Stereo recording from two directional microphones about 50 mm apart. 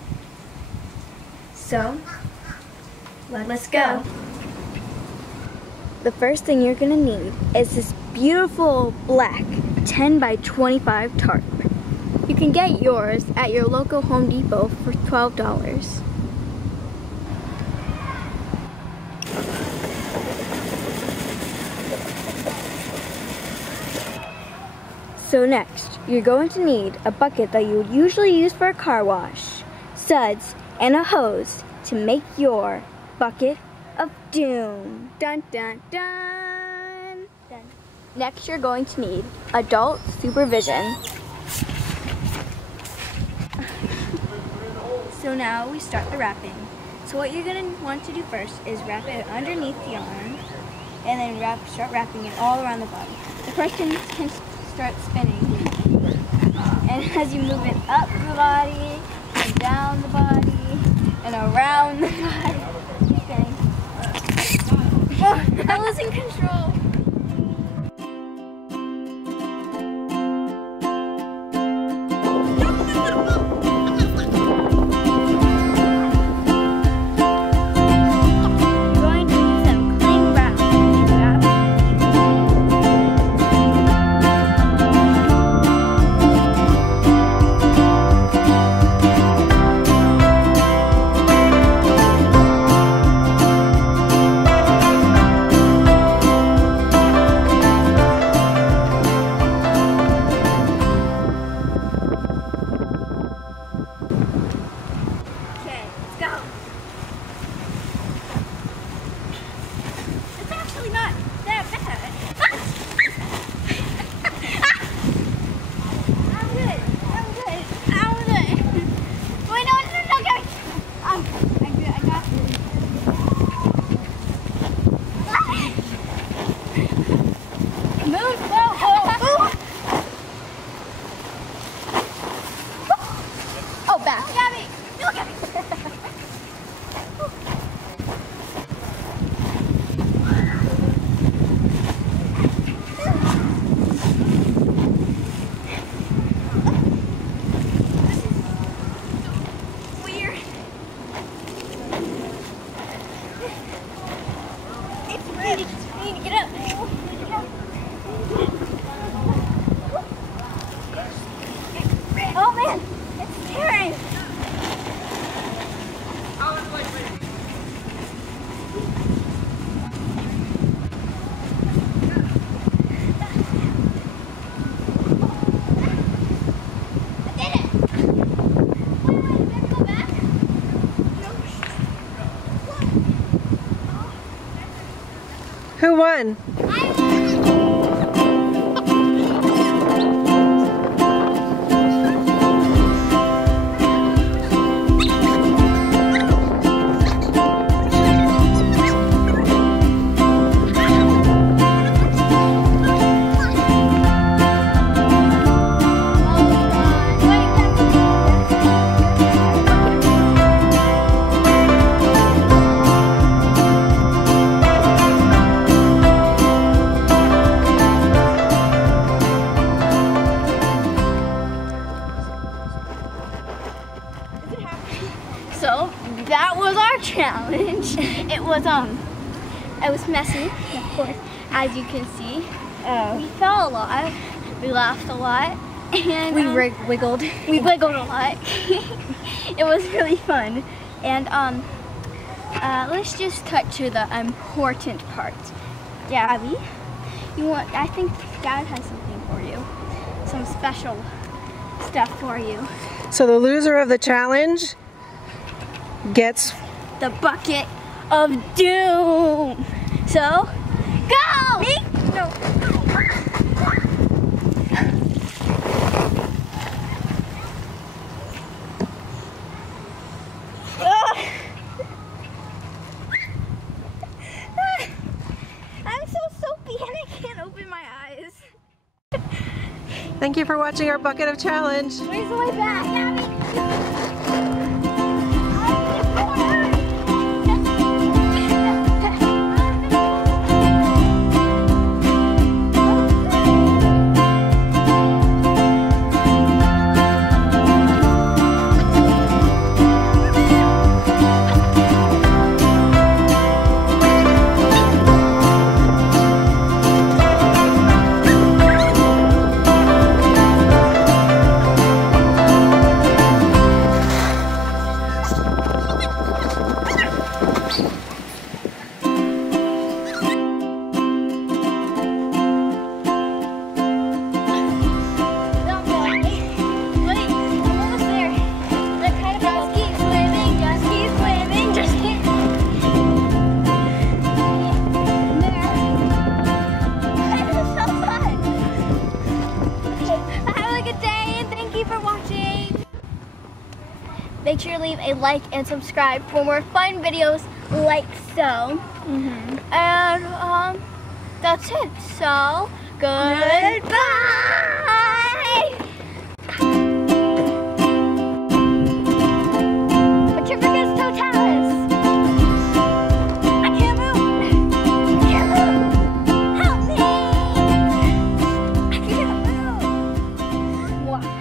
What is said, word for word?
So, let's, let's go. The first thing you're gonna need is this beautiful black ten by twenty-five tarp. You can get yours at your local Home Depot for twelve dollars. So next, you're going to need a bucket that you would usually use for a car wash, suds, and a hose to make your bucket of doom. Dun dun dun! dun. Next, you're going to need adult supervision. So now we start the wrapping. So what you're going to want to do first is wrap it underneath the arm, and then wrap, start wrapping it all around the body. The person can start spinning, and as you move it up the body, and down the body, and around the body, keep spinning. Oh, I'm losing control. Who won? So that was our challenge. It was um, it was messy, of course, as you can see. Uh, we fell a lot. We laughed a lot, and we um, wiggled. We wiggled a lot. It was really fun. And um, uh, let's just cut to the important part. Gabby, you want? I think Dad has something for you. Some special stuff for you. So the loser of the challenge gets the bucket of doom. So, go! Me? No. I'm so soapy and I can't open my eyes. Thank you for watching our bucket of challenge. Where's the way back, Gabby? Make sure to leave a like and subscribe for more fun videos like so. Mm-hmm. And um, that's it. So, goodbye!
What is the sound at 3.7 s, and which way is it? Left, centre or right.
A woman's voice, centre.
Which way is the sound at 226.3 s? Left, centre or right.
Centre.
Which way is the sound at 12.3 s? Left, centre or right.
Right.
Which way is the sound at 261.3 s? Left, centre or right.
Left.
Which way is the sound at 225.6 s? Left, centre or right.
Centre.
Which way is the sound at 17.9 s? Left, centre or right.
Centre.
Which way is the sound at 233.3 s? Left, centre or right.
Centre.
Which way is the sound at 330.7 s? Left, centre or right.
Centre.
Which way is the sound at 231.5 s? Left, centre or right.
Centre.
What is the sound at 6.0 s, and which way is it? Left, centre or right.
Speech, left.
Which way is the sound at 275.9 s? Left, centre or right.
Centre.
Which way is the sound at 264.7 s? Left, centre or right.
Centre.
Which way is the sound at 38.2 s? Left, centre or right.
Left.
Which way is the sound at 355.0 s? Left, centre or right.
Centre.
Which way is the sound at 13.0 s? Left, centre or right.
Right.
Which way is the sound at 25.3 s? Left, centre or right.
Left.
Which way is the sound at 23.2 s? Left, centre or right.
Centre.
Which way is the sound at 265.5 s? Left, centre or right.
Left.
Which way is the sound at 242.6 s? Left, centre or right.
Centre.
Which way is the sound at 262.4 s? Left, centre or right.
Left.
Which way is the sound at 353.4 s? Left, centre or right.
Centre.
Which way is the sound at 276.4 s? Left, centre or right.
Centre.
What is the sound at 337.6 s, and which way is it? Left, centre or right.
Music, centre.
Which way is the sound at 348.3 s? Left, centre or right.
Centre.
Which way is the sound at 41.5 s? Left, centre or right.
Centre.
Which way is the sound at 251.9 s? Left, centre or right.
Centre.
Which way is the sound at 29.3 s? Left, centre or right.
Left.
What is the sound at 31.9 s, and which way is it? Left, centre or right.
Speech, left.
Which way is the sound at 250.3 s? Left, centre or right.
Centre.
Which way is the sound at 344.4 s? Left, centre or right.
Centre.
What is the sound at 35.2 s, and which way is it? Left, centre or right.
Female singing, left.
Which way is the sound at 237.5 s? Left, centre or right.
Centre.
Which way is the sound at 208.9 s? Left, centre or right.
Centre.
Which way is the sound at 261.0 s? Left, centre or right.
Centre.